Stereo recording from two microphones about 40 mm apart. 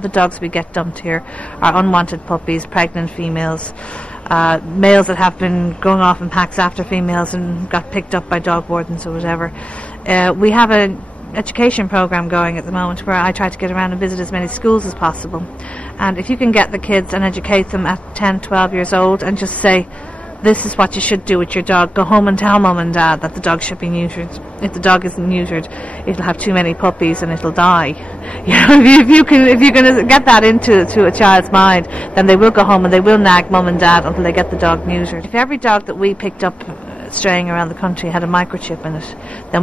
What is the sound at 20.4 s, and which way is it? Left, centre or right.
A man's voice, left.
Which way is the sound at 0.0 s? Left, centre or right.
Left.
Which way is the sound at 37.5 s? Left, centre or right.
Left.